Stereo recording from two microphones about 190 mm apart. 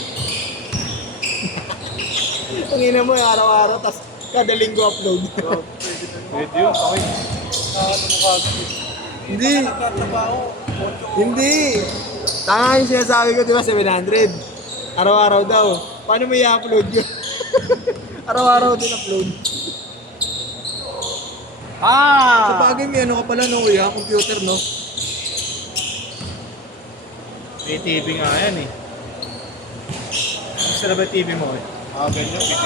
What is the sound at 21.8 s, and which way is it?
Speech, 20° right (ahead or behind).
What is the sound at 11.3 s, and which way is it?
Speech, 45° right (ahead or behind).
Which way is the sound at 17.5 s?
20° left (ahead or behind).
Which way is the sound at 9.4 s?
50° right (ahead or behind).